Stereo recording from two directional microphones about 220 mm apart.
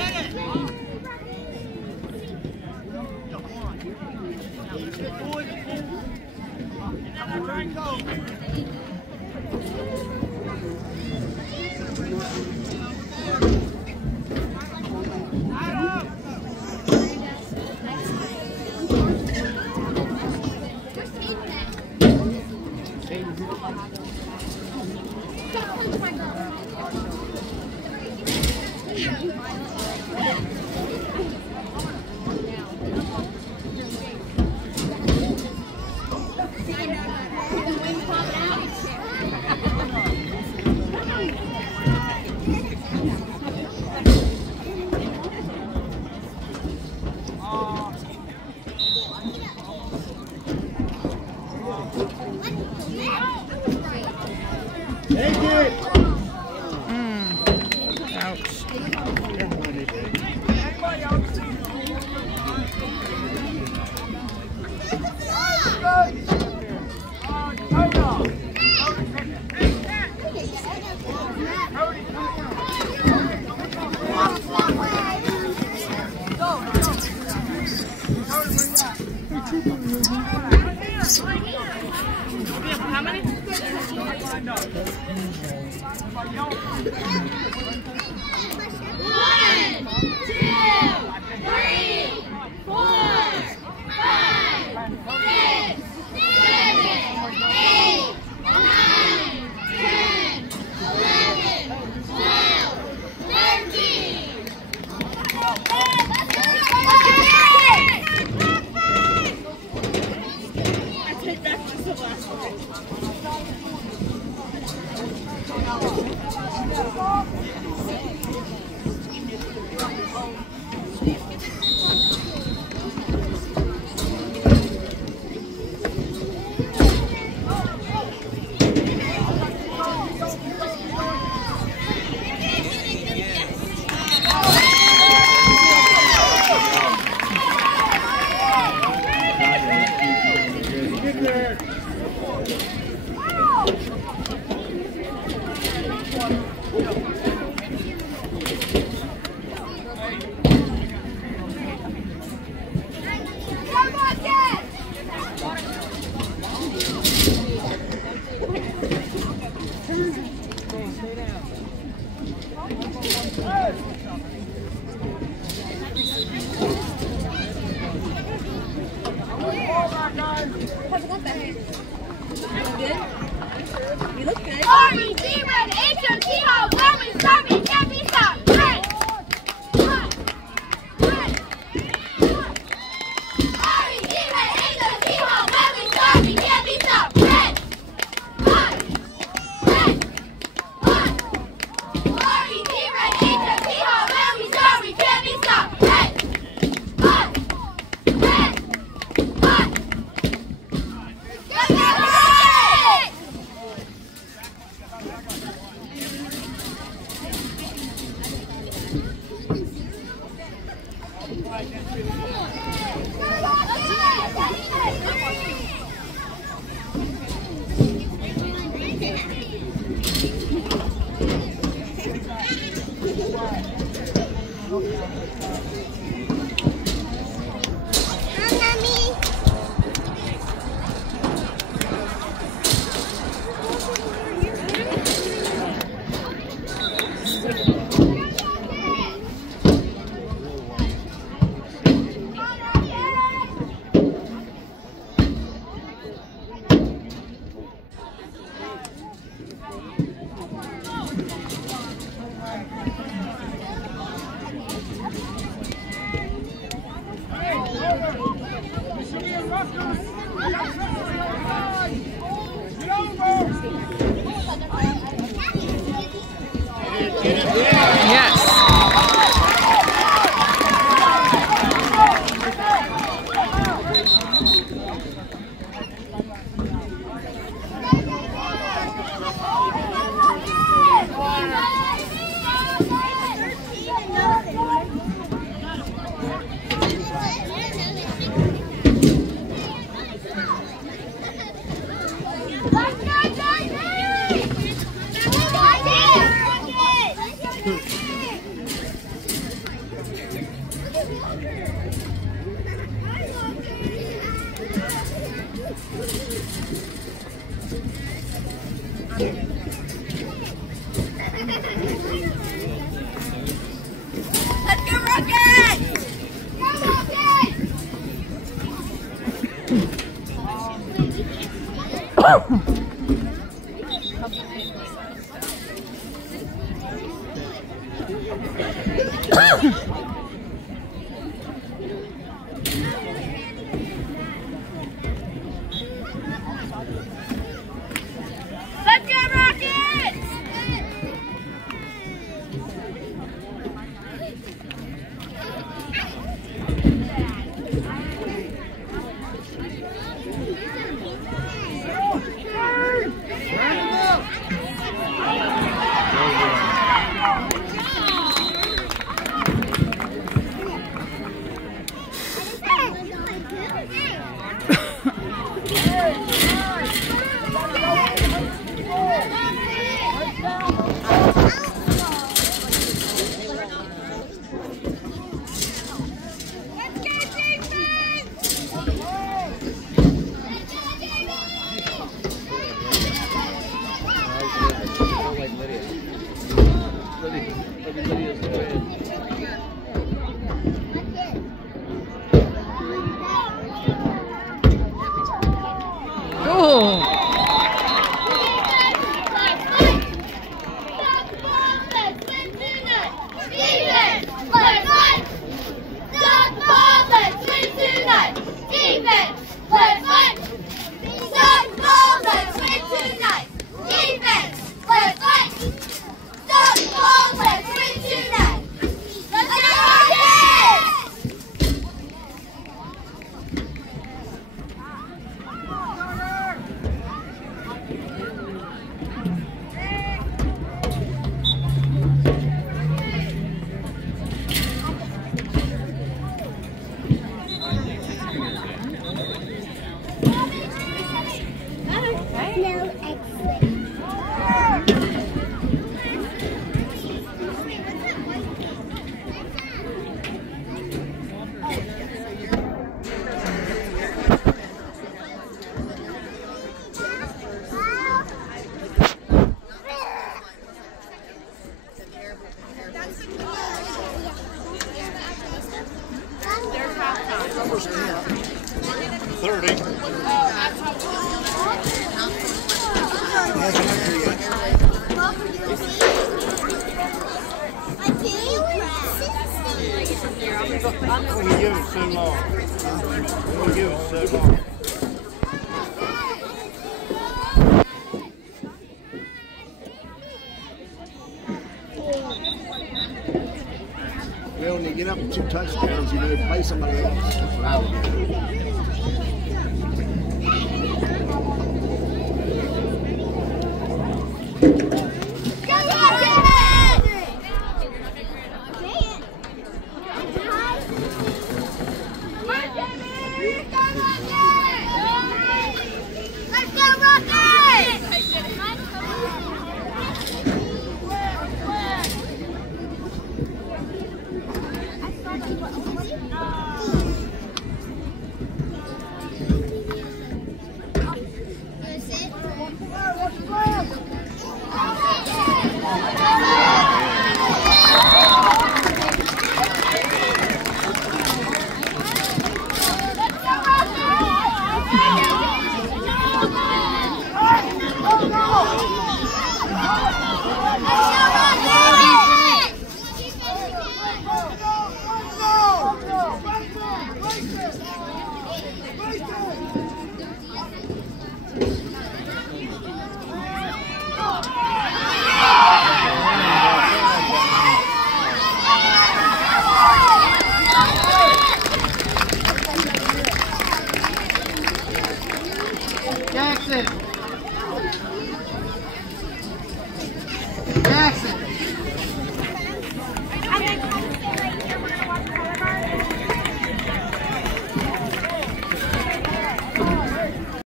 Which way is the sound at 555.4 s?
20° left (ahead or behind).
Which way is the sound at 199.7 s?
35° right (ahead or behind).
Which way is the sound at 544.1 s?
Centre (ahead or behind).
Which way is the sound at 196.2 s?
35° right (ahead or behind).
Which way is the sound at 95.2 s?
50° right (ahead or behind).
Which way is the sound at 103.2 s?
45° right (ahead or behind).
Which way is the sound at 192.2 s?
35° right (ahead or behind).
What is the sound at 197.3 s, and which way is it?
Music, 35° right (ahead or behind).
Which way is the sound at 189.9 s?
40° right (ahead or behind).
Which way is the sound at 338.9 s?
10° left (ahead or behind).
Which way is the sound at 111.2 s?
35° right (ahead or behind).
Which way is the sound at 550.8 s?
5° left (ahead or behind).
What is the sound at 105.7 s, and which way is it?
Run, 35° right (ahead or behind).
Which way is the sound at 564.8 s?
Centre (ahead or behind).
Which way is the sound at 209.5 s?
25° right (ahead or behind).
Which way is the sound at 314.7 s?
5° right (ahead or behind).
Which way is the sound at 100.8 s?
40° right (ahead or behind).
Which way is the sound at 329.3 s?
15° left (ahead or behind).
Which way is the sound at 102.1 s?
45° right (ahead or behind).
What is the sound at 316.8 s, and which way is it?
Children playing, 15° right (ahead or behind).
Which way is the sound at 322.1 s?
15° left (ahead or behind).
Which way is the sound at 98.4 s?
40° right (ahead or behind).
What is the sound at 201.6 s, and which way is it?
Children playing, centre (ahead or behind).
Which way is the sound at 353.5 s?
45° right (ahead or behind).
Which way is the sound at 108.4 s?
20° right (ahead or behind).